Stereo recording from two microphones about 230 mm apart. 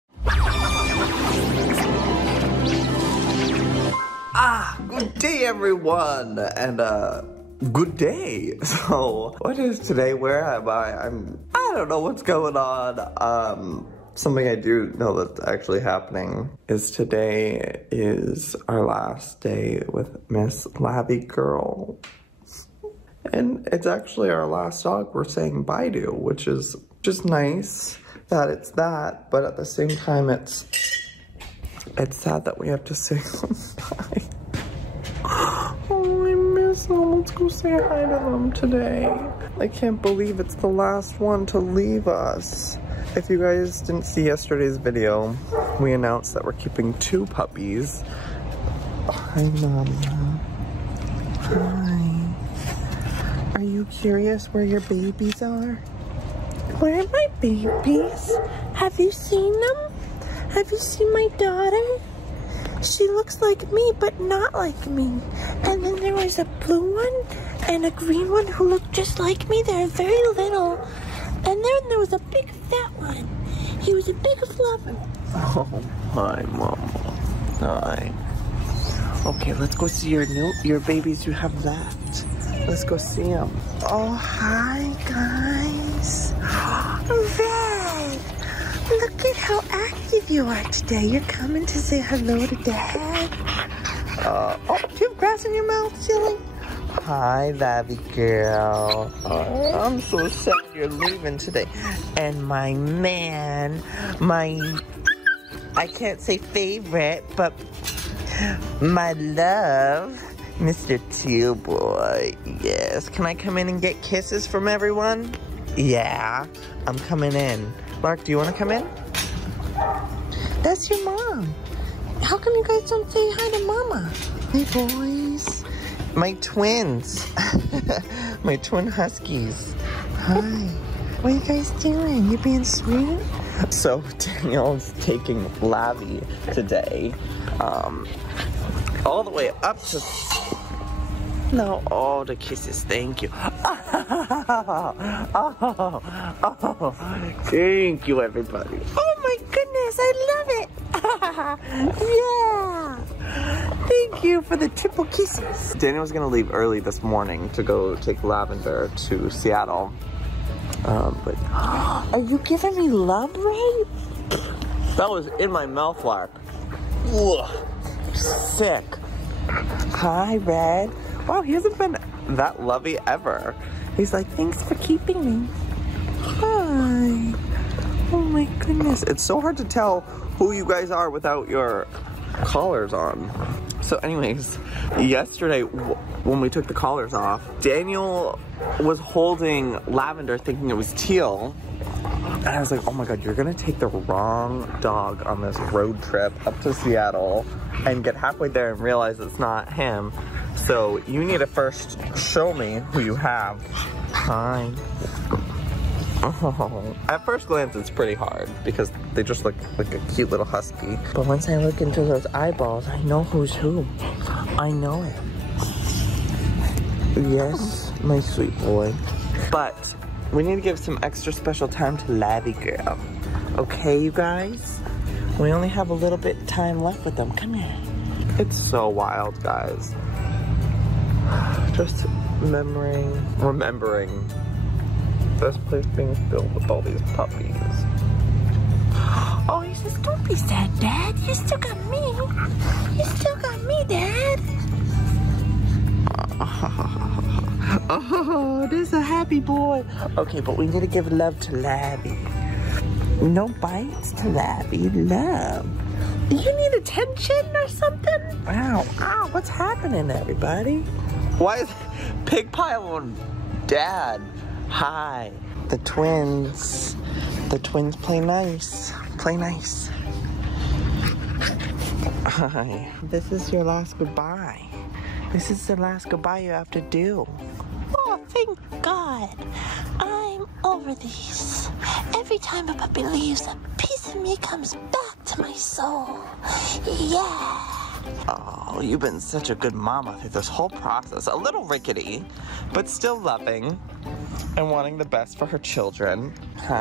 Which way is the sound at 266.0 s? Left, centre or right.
Centre.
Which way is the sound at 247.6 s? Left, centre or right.
Centre.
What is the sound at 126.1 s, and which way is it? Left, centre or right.
Speech, centre.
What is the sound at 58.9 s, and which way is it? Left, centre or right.
Speech, centre.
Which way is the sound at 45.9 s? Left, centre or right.
Centre.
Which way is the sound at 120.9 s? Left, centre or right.
Centre.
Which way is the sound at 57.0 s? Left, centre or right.
Centre.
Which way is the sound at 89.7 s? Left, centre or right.
Centre.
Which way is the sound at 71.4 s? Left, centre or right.
Centre.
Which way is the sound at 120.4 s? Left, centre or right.
Centre.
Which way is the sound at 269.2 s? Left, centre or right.
Centre.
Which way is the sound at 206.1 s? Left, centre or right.
Centre.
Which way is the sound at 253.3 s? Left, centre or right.
Centre.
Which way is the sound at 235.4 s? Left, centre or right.
Centre.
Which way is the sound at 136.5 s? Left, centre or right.
Left.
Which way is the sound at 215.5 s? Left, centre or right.
Left.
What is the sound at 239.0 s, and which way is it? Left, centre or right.
Speech, centre.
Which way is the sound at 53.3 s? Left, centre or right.
Centre.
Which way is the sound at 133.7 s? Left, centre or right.
Centre.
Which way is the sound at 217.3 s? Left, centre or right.
Centre.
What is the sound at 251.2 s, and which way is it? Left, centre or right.
Speech, centre.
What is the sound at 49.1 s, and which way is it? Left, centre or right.
A woman's voice, centre.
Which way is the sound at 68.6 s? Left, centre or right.
Centre.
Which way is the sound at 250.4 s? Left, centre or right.
Centre.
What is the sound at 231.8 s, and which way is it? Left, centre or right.
Speech, centre.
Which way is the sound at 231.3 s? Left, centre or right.
Centre.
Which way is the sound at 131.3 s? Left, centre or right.
Centre.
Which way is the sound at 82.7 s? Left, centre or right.
Centre.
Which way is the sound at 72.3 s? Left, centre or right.
Right.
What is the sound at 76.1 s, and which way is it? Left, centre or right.
Speech, centre.